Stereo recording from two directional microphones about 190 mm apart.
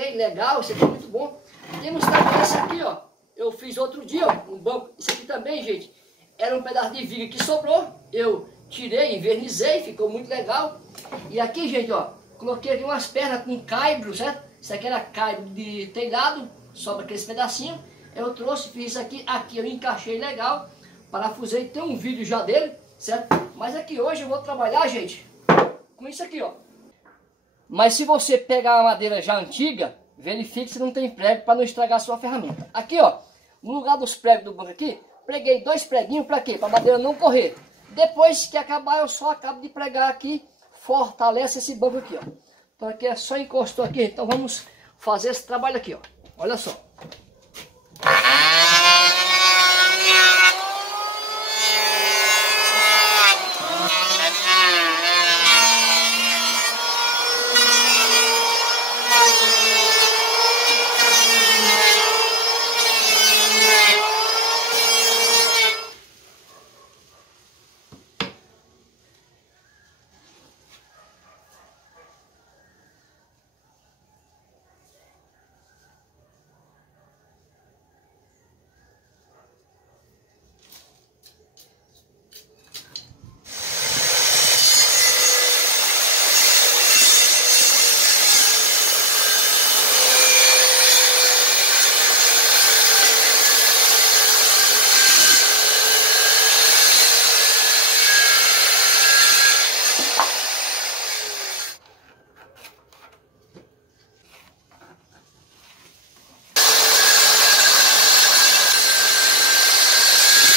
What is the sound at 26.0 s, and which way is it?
Speech, centre (ahead or behind).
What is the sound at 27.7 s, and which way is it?
Speech, 20° right (ahead or behind).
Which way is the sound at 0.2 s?
5° right (ahead or behind).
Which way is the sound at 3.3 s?
5° right (ahead or behind).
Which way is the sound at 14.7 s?
5° right (ahead or behind).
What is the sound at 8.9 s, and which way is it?
A woman's voice, 5° right (ahead or behind).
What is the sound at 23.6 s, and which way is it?
Speech, centre (ahead or behind).